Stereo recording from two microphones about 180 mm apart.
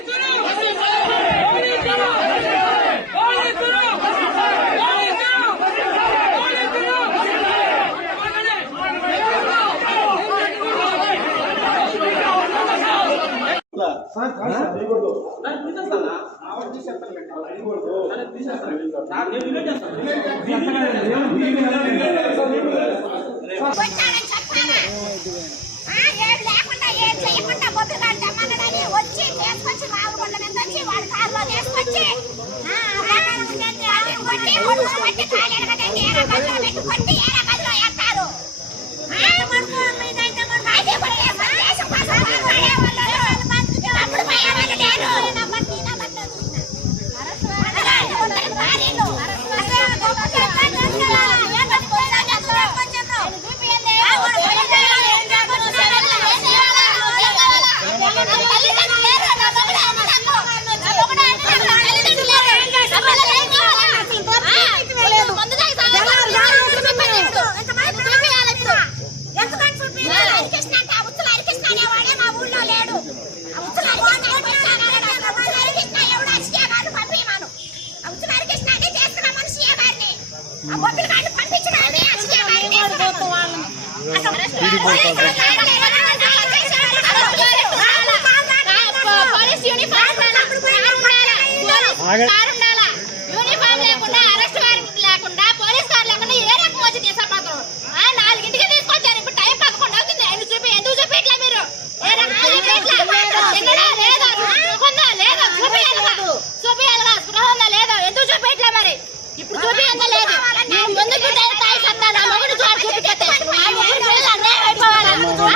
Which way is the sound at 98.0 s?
Centre (ahead or behind).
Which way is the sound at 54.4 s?
20° right (ahead or behind).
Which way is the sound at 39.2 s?
5° left (ahead or behind).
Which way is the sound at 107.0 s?
Centre (ahead or behind).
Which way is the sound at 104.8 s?
Centre (ahead or behind).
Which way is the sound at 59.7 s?
15° right (ahead or behind).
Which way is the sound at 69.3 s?
10° left (ahead or behind).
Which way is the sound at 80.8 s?
15° left (ahead or behind).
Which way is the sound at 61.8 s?
Centre (ahead or behind).